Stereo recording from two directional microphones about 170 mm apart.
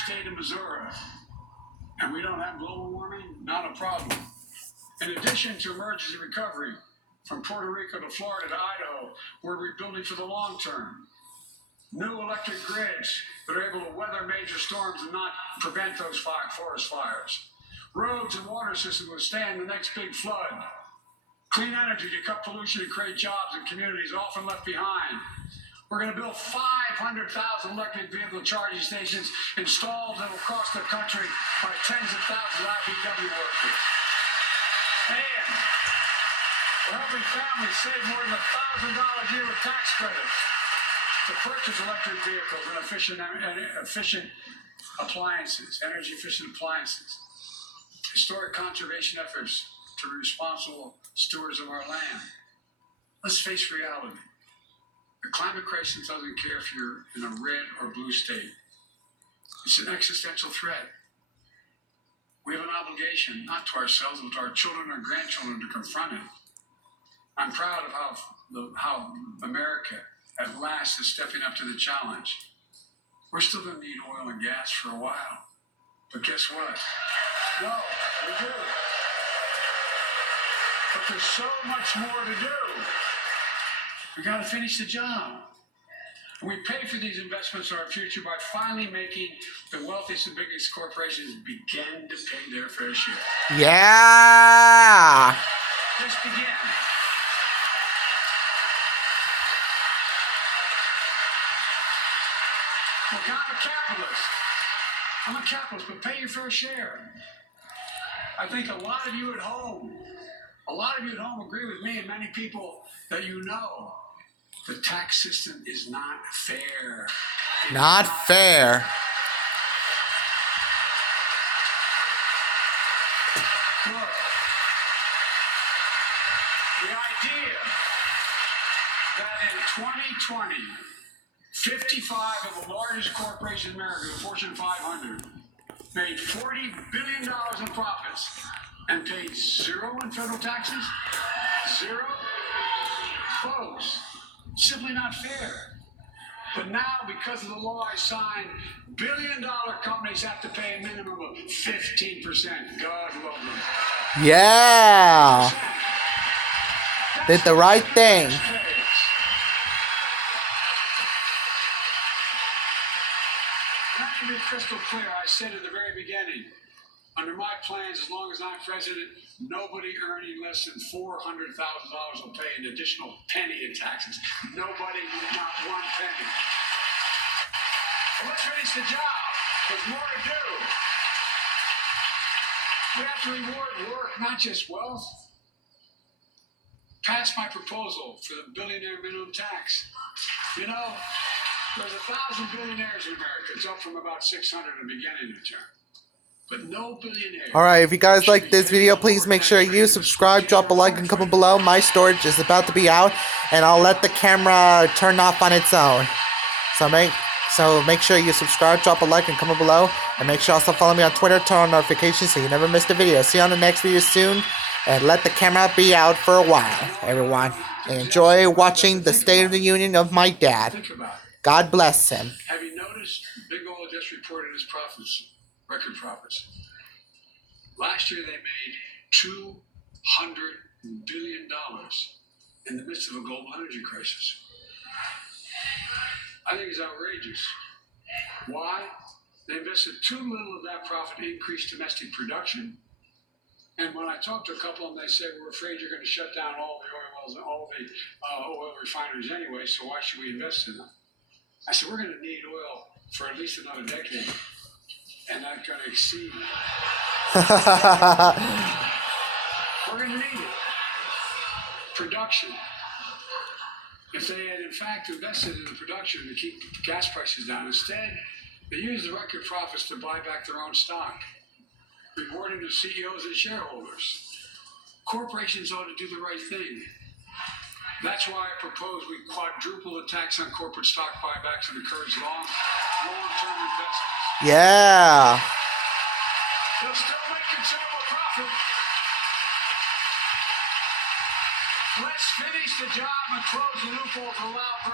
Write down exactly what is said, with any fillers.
state of Missouri. And we don't have global warming? Not a problem. In addition to emergency recovery, from Puerto Rico to Florida to Idaho, we're rebuilding for the long term. New electric grids that are able to weather major storms and not prevent those fire, forest fires. Roads and water systems withstand the next big flood. Clean energy to cut pollution and create jobs in communities often left behind. We're going to build five hundred thousand electric vehicle charging stations installed across the country by tens of thousands of I B W workers. And we're helping families save more than one thousand dollars a year with tax credits to purchase electric vehicles and efficient, and efficient appliances, energy efficient appliances. Historic conservation efforts to be responsible stewards of our land. Let's face reality. The climate crisis doesn't care if you're in a red or blue state. It's an existential threat. We have an obligation, not to ourselves, but to our children and grandchildren, to confront it. I'm proud of how, the, how America at last is stepping up to the challenge. We're still going to need oil and gas for a while. But guess what? No, we do. But there's so much more to do. We got to finish the job. And we pay for these investments in our future by finally making the wealthiest and biggest corporations begin to pay their fair share. Yeah. Just begin. Look, I'm a capitalist. I'm a capitalist, but pay your fair share. I think a lot of you at home, a lot of you at home agree with me and many people that you know. The tax system is not fair. It's not, not fair. Look, the idea that in twenty twenty, fifty-five of the largest corporations in America, the Fortune five hundred, made forty billion dollars in profits and paid zero in federal taxes? Zero? Folks, simply not fair. But now, because of the law I signed, billion dollar companies have to pay a minimum of fifteen percent. God love them. Yeah. Did the right thing. Let me be crystal clear. I said at the very beginning, under my plans, as long as I'm president, nobody earning less than four hundred thousand dollars will pay an additional penny in taxes. Nobody, not one penny. Well, let's finish the job. There's more to do. We have to reward work, not just wealth. Pass my proposal for the billionaire minimum tax. You know, there's a thousand billionaires in America. It's up from about six hundred in the beginning of the term. But no billionaire. Alright, if you guys like this video, please make sure you subscribe, drop a like, and comment below. My storage is about to be out, and I'll let the camera turn off on its own. So make so make sure you subscribe, drop a like, and comment below. And make sure you also follow me on Twitter, turn on notifications so you never miss a video. See you on the next video soon, and let the camera be out for a while, everyone. And enjoy watching the State of the Union of my dad. God bless him. Have you noticed Big Oil just reported his profits? Record profits. Last year they made two hundred billion dollars in the midst of a global energy crisis. I think it's outrageous. Why? They invested too little of that profit to increase domestic production. And when I talked to a couple of them, they said, we're afraid you're going to shut down all the oil wells and all the uh, oil refineries anyway, so why should we invest in them? I said, we're going to need oil for at least another decade. And I'm going to exceed it. We're going to need it. Production. If they had, in fact, invested in the production to keep gas prices down, instead, they used the record profits to buy back their own stock, rewarding the C E Os and shareholders. Corporations ought to do the right thing. That's why I propose we quadruple the tax on corporate stock buybacks and encourage long, long-term investments. Yeah. They'll still make considerable profit. Let's finish the job and close the loophole to allow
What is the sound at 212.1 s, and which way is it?
Speech, 30° left (ahead or behind).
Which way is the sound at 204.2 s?
10° left (ahead or behind).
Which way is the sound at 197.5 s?
10° left (ahead or behind).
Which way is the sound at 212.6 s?
10° left (ahead or behind).